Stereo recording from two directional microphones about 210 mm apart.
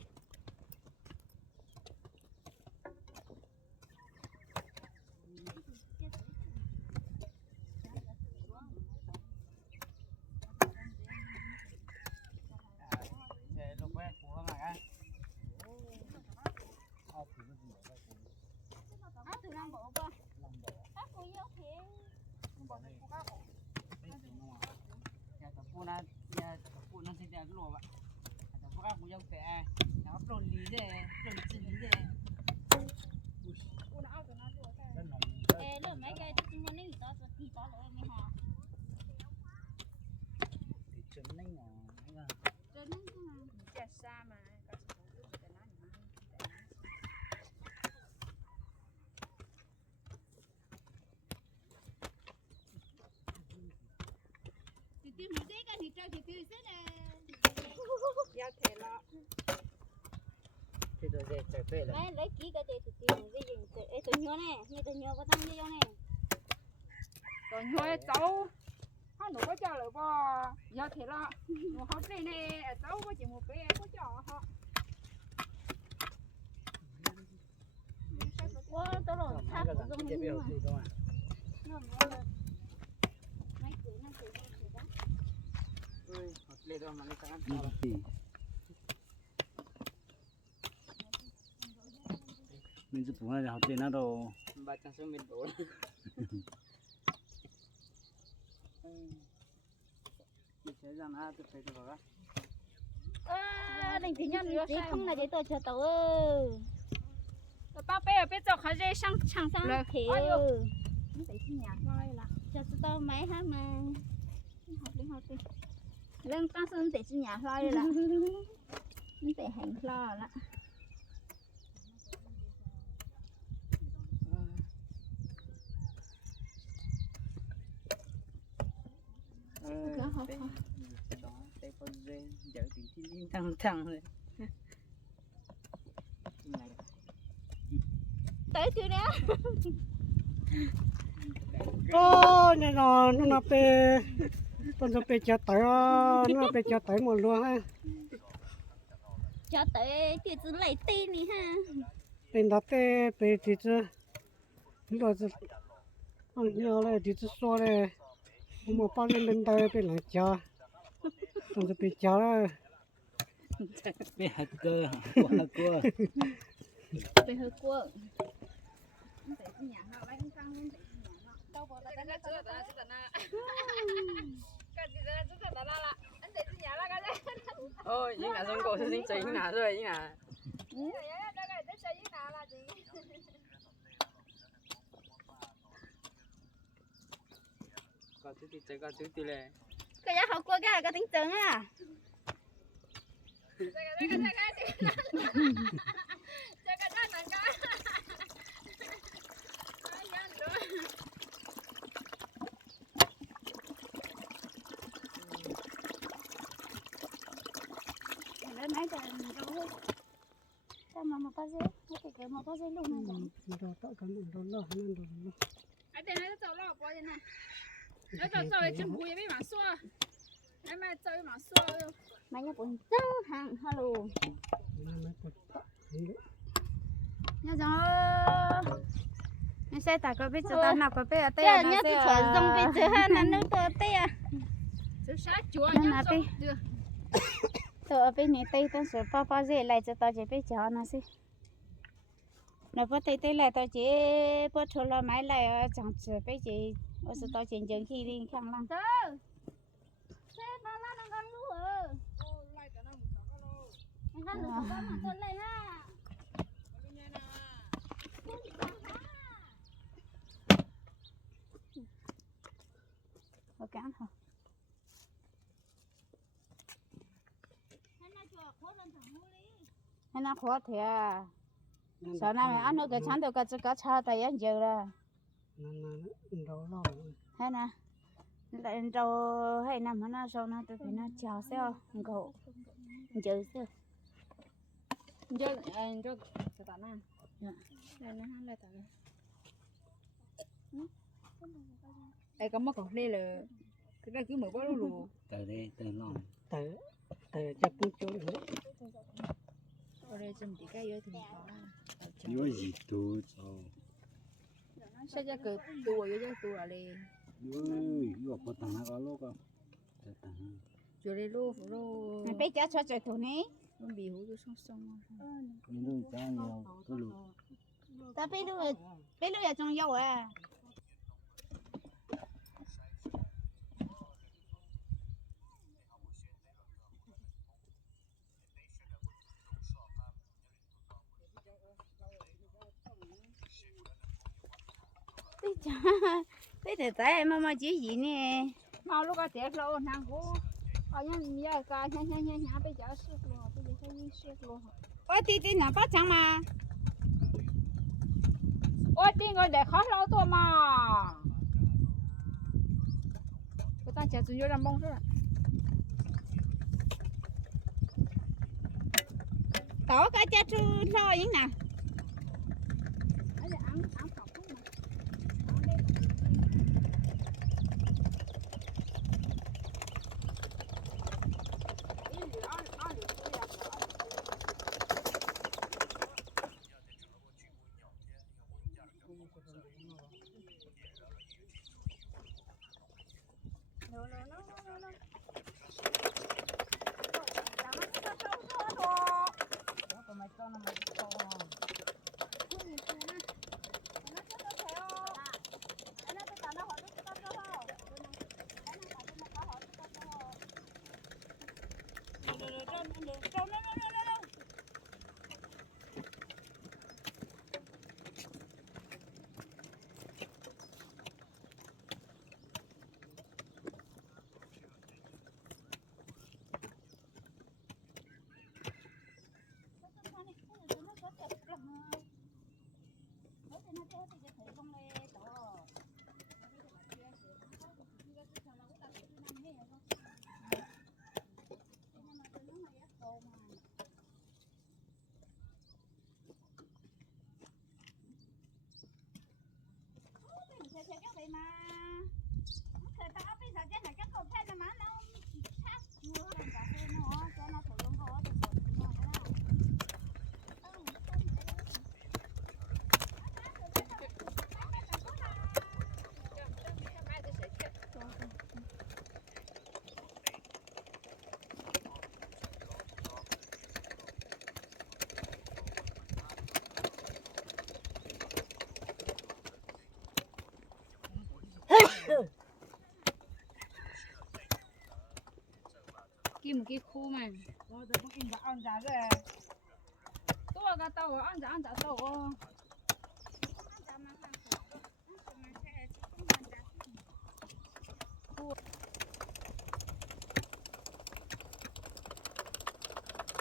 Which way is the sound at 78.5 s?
5° left (ahead or behind).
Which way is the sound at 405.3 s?
55° left (ahead or behind).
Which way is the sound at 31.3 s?
30° right (ahead or behind).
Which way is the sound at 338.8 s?
20° left (ahead or behind).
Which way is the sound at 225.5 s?
45° left (ahead or behind).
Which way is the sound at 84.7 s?
10° left (ahead or behind).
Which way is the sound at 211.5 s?
10° left (ahead or behind).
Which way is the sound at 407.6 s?
55° left (ahead or behind).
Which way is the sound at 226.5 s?
25° left (ahead or behind).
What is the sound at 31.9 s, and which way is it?
Chop, 30° right (ahead or behind).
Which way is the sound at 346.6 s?
50° left (ahead or behind).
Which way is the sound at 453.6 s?
50° left (ahead or behind).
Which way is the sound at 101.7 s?
30° right (ahead or behind).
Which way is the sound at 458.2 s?
50° left (ahead or behind).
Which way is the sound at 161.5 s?
5° left (ahead or behind).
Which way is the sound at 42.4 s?
20° right (ahead or behind).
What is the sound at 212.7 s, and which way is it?
Speech, 25° left (ahead or behind).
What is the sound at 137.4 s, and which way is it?
Horse, 55° right (ahead or behind).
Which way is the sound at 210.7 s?
5° left (ahead or behind).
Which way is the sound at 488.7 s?
35° left (ahead or behind).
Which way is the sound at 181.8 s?
20° left (ahead or behind).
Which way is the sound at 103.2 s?
10° left (ahead or behind).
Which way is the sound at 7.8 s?
35° left (ahead or behind).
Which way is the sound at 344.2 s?
50° left (ahead or behind).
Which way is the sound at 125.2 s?
40° right (ahead or behind).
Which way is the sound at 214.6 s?
20° left (ahead or behind).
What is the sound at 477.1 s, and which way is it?
Speech, 45° left (ahead or behind).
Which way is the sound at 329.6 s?
30° left (ahead or behind).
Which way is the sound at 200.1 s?
55° right (ahead or behind).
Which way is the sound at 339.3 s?
10° left (ahead or behind).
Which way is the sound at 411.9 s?
30° left (ahead or behind).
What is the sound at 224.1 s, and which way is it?
Speech, 30° left (ahead or behind).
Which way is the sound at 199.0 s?
15° left (ahead or behind).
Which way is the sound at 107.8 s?
5° left (ahead or behind).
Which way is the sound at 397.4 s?
35° left (ahead or behind).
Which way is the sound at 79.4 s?
5° left (ahead or behind).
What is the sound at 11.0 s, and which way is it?
Chicken, 55° right (ahead or behind).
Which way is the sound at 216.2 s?
50° right (ahead or behind).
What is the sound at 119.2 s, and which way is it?
Speech, 15° right (ahead or behind).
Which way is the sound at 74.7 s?
5° left (ahead or behind).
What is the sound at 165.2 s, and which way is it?
Speech, 5° left (ahead or behind).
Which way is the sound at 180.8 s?
10° left (ahead or behind).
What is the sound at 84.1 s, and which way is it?
Speech, 10° left (ahead or behind).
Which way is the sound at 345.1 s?
25° right (ahead or behind).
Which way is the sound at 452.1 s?
5° right (ahead or behind).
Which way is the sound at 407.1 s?
50° left (ahead or behind).